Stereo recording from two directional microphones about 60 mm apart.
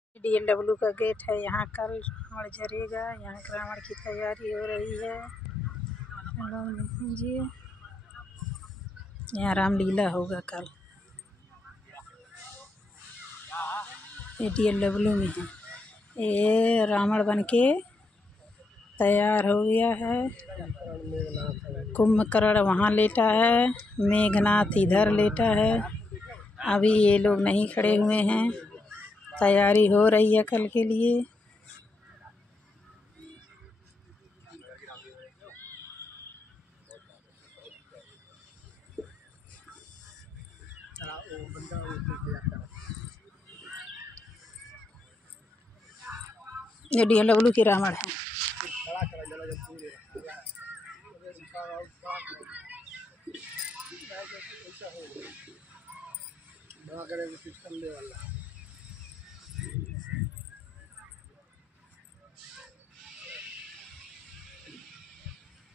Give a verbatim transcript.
D N W का gate है। यहाँ कल रावण जरेगा। यहाँ रावण की तैयारी हो रही है। जी यहाँ रामलीला होगा कल। ये डी एन डब्ल्यू में है। ये रावण बन के तैयार हो गया है। कुंभकर्ण वहाँ लेटा है, मेघनाथ इधर लेटा है। अभी ये लोग नहीं खड़े हुए हैं। तैयारी हो रही है कल के लिए। ये डी एन डब्ल्यू की रावण है।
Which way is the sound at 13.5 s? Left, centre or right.
Left.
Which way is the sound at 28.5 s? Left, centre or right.
Centre.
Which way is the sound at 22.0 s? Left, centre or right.
Centre.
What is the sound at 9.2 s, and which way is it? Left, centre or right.
Speech, centre.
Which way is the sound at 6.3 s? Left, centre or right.
Centre.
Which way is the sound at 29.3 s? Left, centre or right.
Left.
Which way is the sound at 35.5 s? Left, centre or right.
Left.